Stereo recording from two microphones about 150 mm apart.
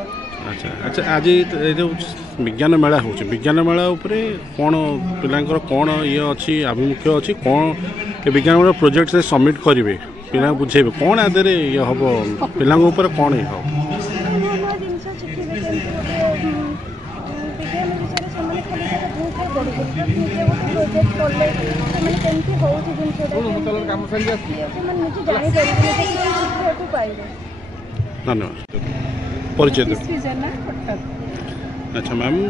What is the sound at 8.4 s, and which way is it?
A man's voice, centre (ahead or behind).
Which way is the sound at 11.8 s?
15° left (ahead or behind).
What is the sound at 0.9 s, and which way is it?
A man's voice, centre (ahead or behind).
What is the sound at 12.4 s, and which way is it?
A man's voice, 10° right (ahead or behind).